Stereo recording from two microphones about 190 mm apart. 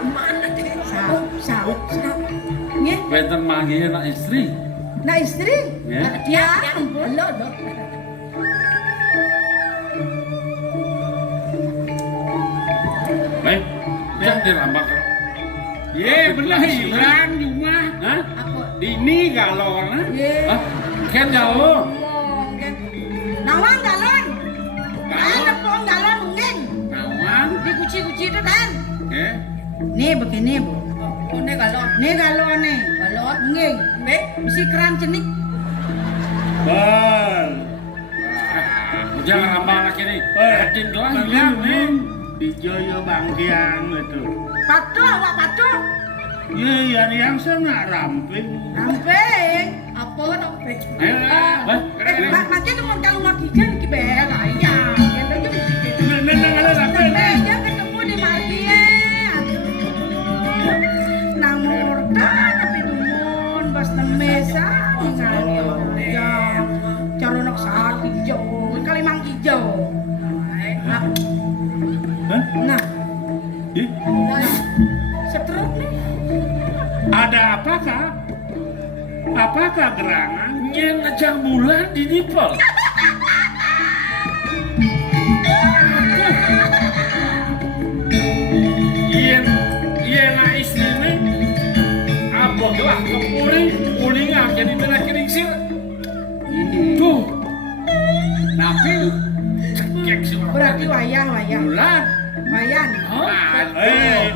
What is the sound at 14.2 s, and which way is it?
Music, 60° left (ahead or behind).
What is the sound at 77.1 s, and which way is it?
Music, 60° left (ahead or behind).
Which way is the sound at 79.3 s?
60° left (ahead or behind).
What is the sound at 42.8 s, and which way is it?
A woman's voice, 60° left (ahead or behind).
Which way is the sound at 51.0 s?
60° left (ahead or behind).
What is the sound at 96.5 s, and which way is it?
Music, 65° left (ahead or behind).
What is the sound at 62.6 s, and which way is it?
Music, 60° left (ahead or behind).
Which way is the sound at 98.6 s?
65° left (ahead or behind).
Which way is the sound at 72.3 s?
60° left (ahead or behind).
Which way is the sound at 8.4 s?
45° left (ahead or behind).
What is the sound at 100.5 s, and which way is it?
Music, 60° left (ahead or behind).